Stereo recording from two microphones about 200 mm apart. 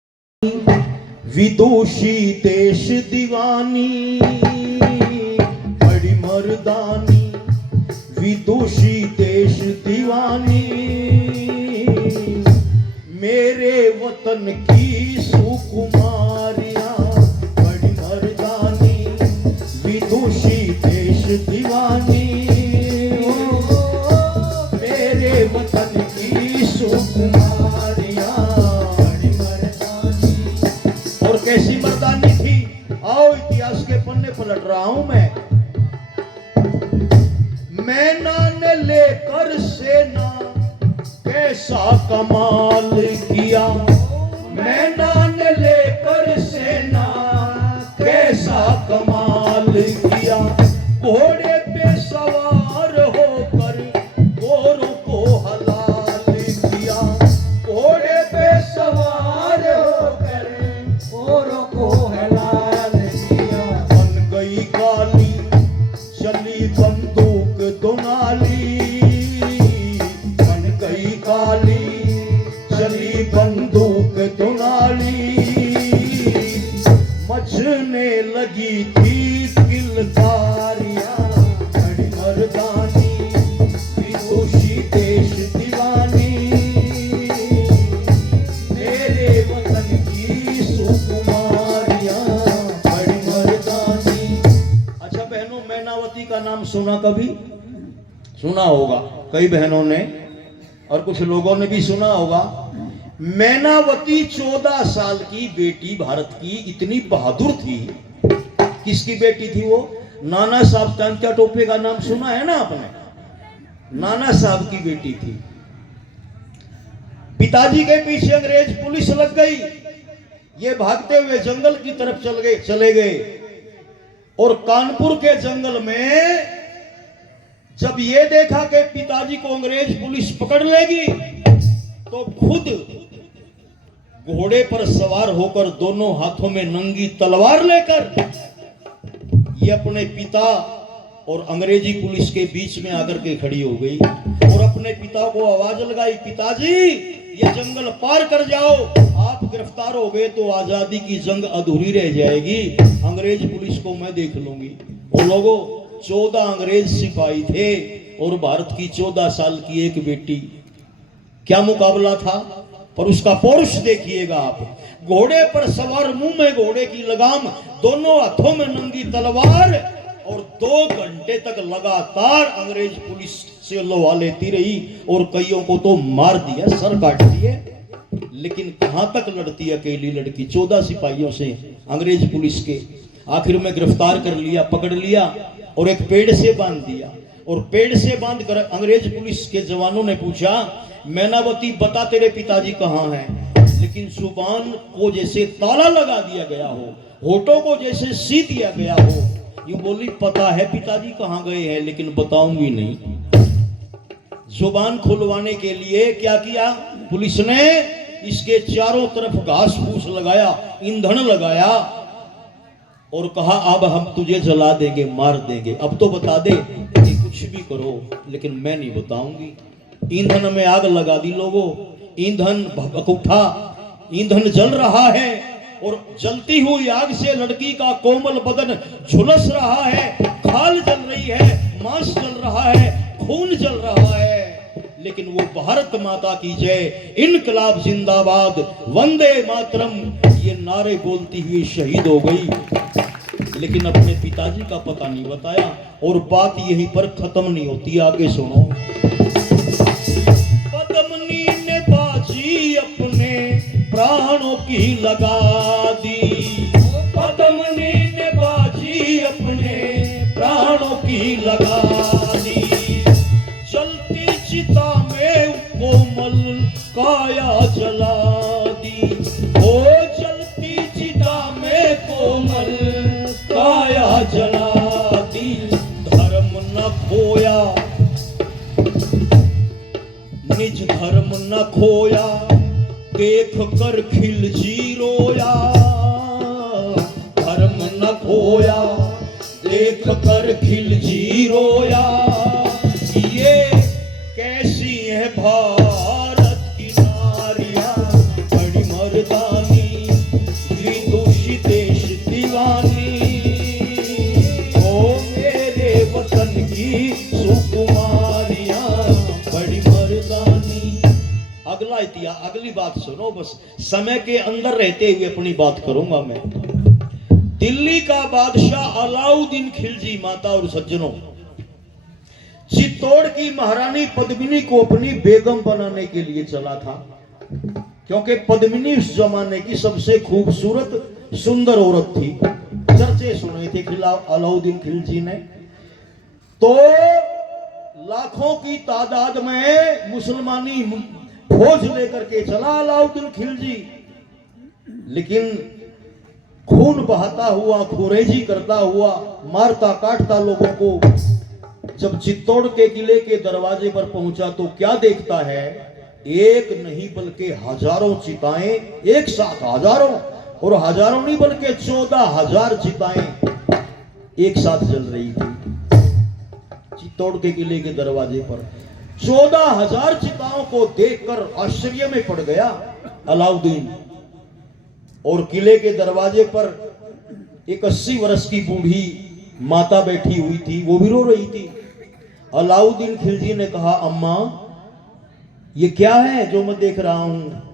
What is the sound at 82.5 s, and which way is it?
Music, 25° right (ahead or behind).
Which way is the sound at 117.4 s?
25° right (ahead or behind).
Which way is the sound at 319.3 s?
30° right (ahead or behind).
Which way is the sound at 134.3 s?
30° right (ahead or behind).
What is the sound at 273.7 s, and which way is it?
Music, 30° right (ahead or behind).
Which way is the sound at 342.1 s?
25° right (ahead or behind).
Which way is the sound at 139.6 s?
30° right (ahead or behind).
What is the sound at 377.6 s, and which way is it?
A man's voice, 30° right (ahead or behind).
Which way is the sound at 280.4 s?
30° right (ahead or behind).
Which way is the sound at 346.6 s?
25° right (ahead or behind).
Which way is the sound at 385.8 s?
30° right (ahead or behind).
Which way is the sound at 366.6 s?
25° right (ahead or behind).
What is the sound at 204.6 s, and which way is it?
Speech, 30° right (ahead or behind).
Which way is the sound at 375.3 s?
30° right (ahead or behind).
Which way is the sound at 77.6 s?
20° right (ahead or behind).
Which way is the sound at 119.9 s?
25° right (ahead or behind).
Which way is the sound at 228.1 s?
30° right (ahead or behind).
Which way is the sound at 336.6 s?
25° right (ahead or behind).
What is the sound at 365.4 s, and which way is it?
Music, 30° right (ahead or behind).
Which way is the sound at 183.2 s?
30° right (ahead or behind).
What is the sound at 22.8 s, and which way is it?
Music, 25° right (ahead or behind).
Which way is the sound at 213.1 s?
30° right (ahead or behind).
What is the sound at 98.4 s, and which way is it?
A man's voice, 25° right (ahead or behind).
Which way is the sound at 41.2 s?
25° right (ahead or behind).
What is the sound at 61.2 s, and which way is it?
Music, 20° right (ahead or behind).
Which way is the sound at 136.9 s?
30° right (ahead or behind).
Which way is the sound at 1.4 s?
20° right (ahead or behind).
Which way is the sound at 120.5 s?
25° right (ahead or behind).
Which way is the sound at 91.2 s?
25° right (ahead or behind).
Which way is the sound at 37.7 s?
25° right (ahead or behind).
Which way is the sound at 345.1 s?
25° right (ahead or behind).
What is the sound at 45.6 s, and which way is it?
Music, 25° right (ahead or behind).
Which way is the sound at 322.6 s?
30° right (ahead or behind).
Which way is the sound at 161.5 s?
30° right (ahead or behind).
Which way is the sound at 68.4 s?
20° right (ahead or behind).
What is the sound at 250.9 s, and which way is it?
Music, 30° right (ahead or behind).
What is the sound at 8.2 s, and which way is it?
Music, 20° right (ahead or behind).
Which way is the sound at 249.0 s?
30° right (ahead or behind).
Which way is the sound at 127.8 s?
25° right (ahead or behind).